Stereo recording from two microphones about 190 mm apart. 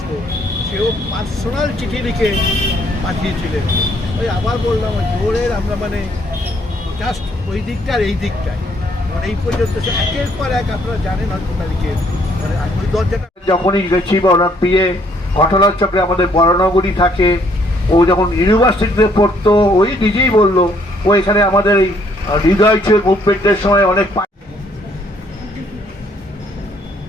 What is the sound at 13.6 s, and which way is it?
A man's voice, 25° left (ahead or behind).